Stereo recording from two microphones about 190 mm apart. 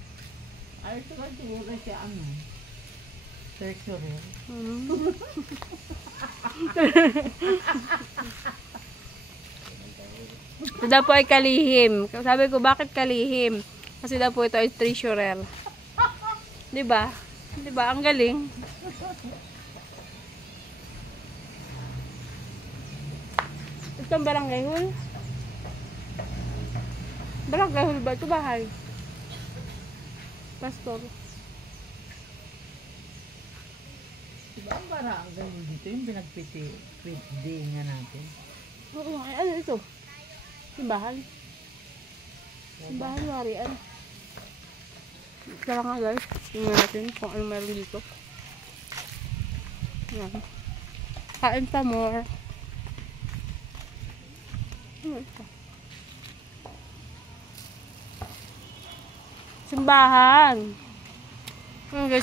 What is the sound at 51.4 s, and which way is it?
Speech, 20° left (ahead or behind).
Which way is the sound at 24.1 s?
10° left (ahead or behind).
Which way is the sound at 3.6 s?
60° right (ahead or behind).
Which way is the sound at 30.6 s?
15° right (ahead or behind).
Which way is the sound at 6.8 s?
10° right (ahead or behind).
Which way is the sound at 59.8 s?
15° left (ahead or behind).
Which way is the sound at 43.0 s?
20° right (ahead or behind).